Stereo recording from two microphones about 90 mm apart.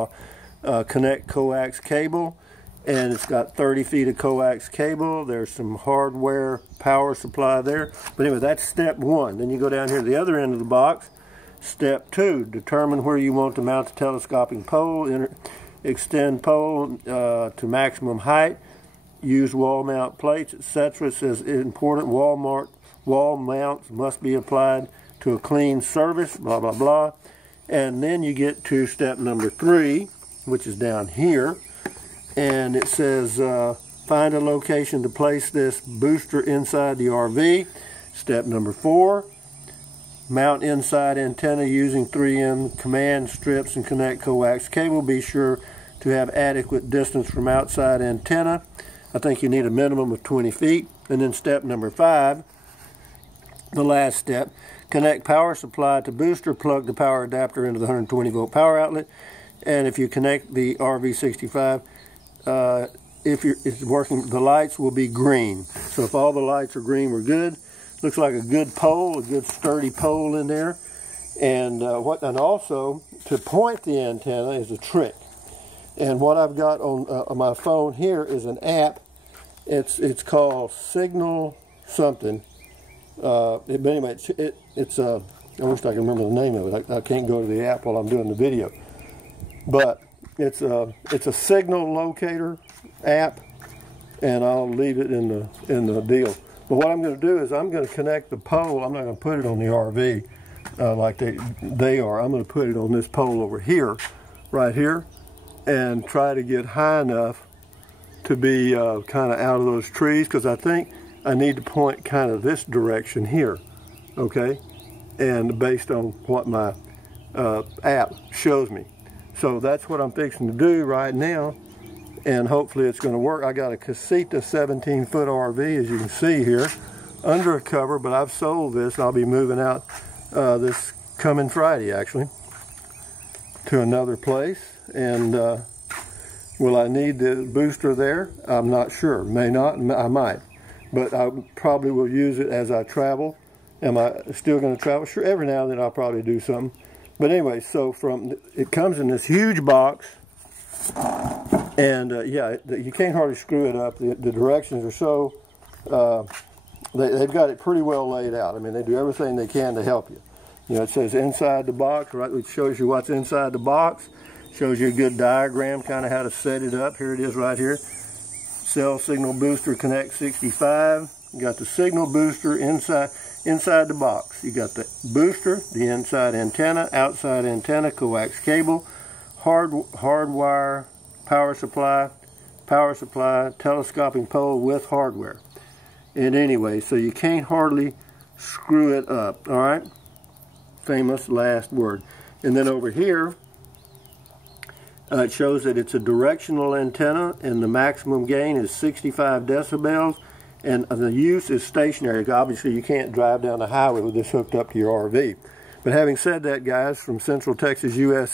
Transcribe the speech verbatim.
uh, connect coax cable, and it's got thirty feet of coax cable. There's some hardware power supply there. But anyway, that's step one. Then you go down here to the other end of the box. Step two, determine where you want to mount the telescoping pole. Inter extend pole uh, to maximum height. Use wall mount plates, et cetera. It says important wall, mark, wall mounts must be applied to a clean surface, blah, blah, blah. And then you get to step number three, which is down here. And it says uh, find a location to place this booster inside the R V. Step number four, mount inside antenna using three M command strips and connect coax cable. Be sure to have adequate distance from outside antenna. I think you need a minimum of twenty feet. And then step number five, the last step, connect power supply to booster, plug the power adapter into the one hundred twenty volt power outlet. And if you connect the R V sixty-five, uh, if you're, it's working, the lights will be green. So if all the lights are green, we're good. Looks like a good pole, a good sturdy pole in there. And uh, what? And also, to point the antenna is a trick. And what I've got on, uh, on my phone here is an app. It's it's called Signal something. Uh, it, but anyway, it's, it, it's uh, I wish I could remember the name of it. I, I can't go to the app while I'm doing the video. But it's a it's a signal locator app, and I'll leave it in the in the deal. But what I'm going to do is I'm going to connect the pole. I'm not going to put it on the R V uh, like they they are. I'm going to put it on this pole over here, right here, and try to get high enough to be uh, kind of out of those trees, because I think I need to point kind of this direction here, okay? And based on what my uh, app shows me. So that's what I'm fixing to do right now, and hopefully it's going to work. I got a Casita seventeen foot R V, as you can see here, under a cover, but I've sold this. I'll be moving out uh, this coming Friday, actually, to another place. And uh, will I need the booster there? I'm not sure. May not, I might. But I probably will use it as I travel. Am I still going to travel? Sure, every now and then I'll probably do something. But anyway, so from it comes in this huge box, and uh, yeah, you can't hardly screw it up. The, the directions are so, uh, they, they've got it pretty well laid out. I mean, they do everything they can to help you. You know, it says inside the box, right, which shows you what's inside the box, shows you a good diagram, kind of how to set it up. Here it is right here. Cell Signal Booster Connect sixty-five. You got the signal booster inside inside the box. You got the booster, the inside antenna, outside antenna, coax cable, hard hardwire, power supply, power supply, telescoping pole with hardware. And anyway, so you can't hardly screw it up. All right, famous last word. And then over here, Uh, it shows that it's a directional antenna, and the maximum gain is sixty-five decibels, and the use is stationary. Obviously, you can't drive down the highway with this hooked up to your R V. But having said that, guys, from Central Texas, U S A,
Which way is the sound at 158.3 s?
10° left (ahead or behind).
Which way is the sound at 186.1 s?
20° left (ahead or behind).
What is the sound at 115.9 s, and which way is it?
Speech, 25° right (ahead or behind).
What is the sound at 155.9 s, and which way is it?
Speech, 15° left (ahead or behind).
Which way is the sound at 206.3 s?
15° left (ahead or behind).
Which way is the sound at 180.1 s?
5° right (ahead or behind).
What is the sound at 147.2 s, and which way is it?
Speech, 20° left (ahead or behind).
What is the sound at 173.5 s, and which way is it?
Speech, 5° left (ahead or behind).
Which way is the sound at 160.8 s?
20° left (ahead or behind).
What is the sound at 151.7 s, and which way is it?
Speech, 40° left (ahead or behind).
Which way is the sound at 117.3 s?
Centre (ahead or behind).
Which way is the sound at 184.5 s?
Centre (ahead or behind).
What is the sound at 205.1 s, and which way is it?
Speech, 20° left (ahead or behind).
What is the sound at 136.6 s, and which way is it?
Speech, 20° left (ahead or behind).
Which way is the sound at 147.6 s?
30° left (ahead or behind).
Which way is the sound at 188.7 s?
25° left (ahead or behind).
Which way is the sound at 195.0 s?
Centre (ahead or behind).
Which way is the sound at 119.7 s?
20° right (ahead or behind).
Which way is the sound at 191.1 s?
20° left (ahead or behind).